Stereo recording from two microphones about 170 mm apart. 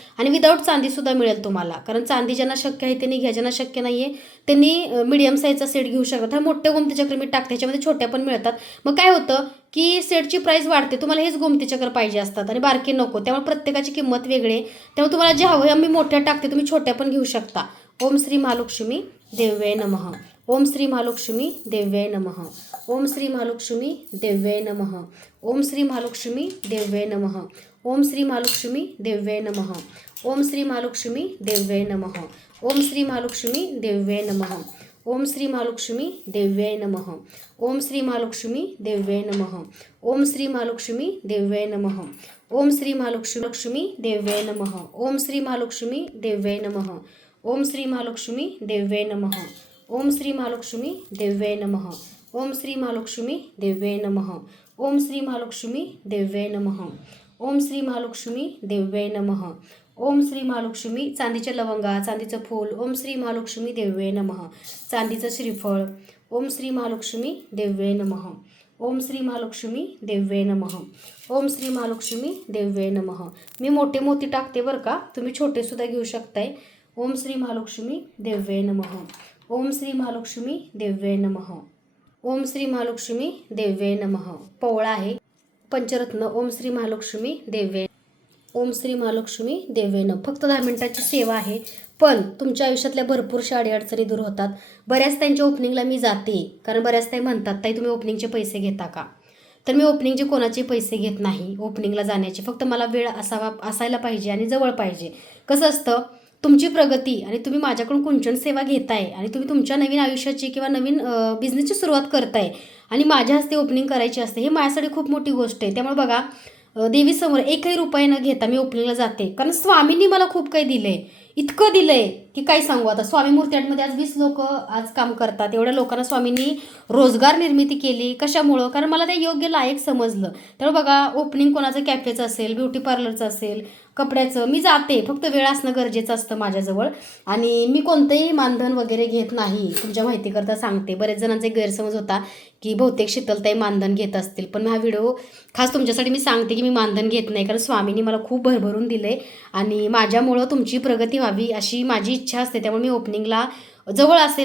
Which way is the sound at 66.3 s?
Centre (ahead or behind).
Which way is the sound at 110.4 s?
Centre (ahead or behind).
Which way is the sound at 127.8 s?
5° right (ahead or behind).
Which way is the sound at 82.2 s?
5° right (ahead or behind).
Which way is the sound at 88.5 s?
30° right (ahead or behind).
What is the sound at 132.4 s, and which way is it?
A woman's voice, centre (ahead or behind).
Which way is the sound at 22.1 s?
10° right (ahead or behind).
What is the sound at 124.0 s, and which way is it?
A woman's voice, 45° right (ahead or behind).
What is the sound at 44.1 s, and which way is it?
A woman's voice, 5° left (ahead or behind).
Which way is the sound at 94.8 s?
10° right (ahead or behind).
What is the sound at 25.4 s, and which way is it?
Speech, centre (ahead or behind).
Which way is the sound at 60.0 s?
10° left (ahead or behind).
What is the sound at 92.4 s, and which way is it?
Speech, 30° right (ahead or behind).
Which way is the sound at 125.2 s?
10° right (ahead or behind).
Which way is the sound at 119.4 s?
15° left (ahead or behind).